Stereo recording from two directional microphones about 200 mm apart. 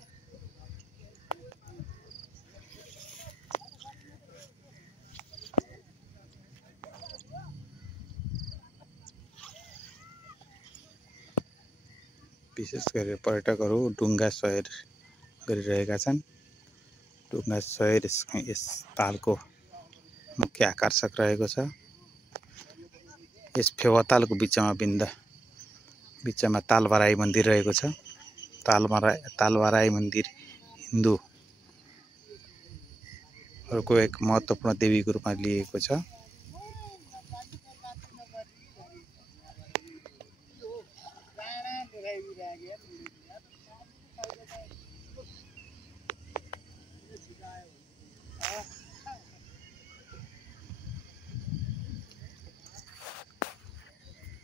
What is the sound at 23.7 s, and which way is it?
Speech, 5° left (ahead or behind).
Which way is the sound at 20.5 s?
5° left (ahead or behind).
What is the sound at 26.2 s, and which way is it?
Speech, 5° left (ahead or behind).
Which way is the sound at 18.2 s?
15° left (ahead or behind).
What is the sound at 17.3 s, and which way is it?
Speech, 10° left (ahead or behind).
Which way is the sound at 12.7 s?
5° left (ahead or behind).